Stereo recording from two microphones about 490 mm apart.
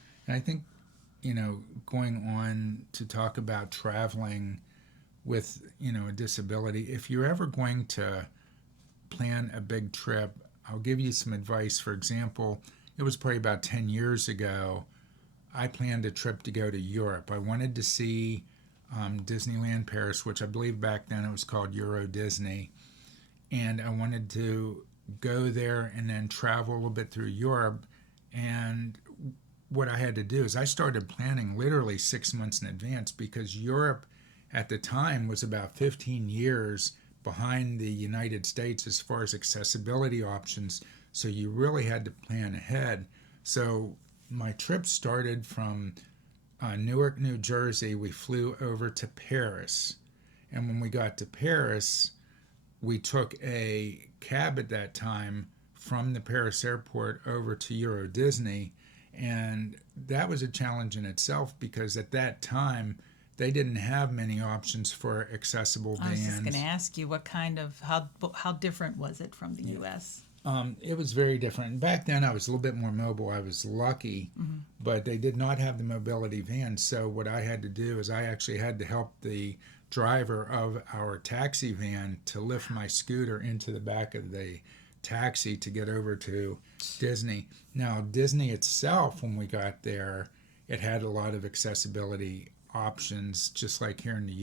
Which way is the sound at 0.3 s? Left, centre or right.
Centre.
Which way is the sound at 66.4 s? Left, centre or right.
Left.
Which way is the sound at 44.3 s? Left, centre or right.
Centre.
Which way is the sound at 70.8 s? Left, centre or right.
Centre.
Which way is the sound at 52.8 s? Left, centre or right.
Centre.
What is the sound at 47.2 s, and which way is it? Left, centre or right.
Speech, centre.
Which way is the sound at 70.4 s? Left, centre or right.
Centre.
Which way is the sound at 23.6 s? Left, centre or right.
Right.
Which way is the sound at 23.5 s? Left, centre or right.
Right.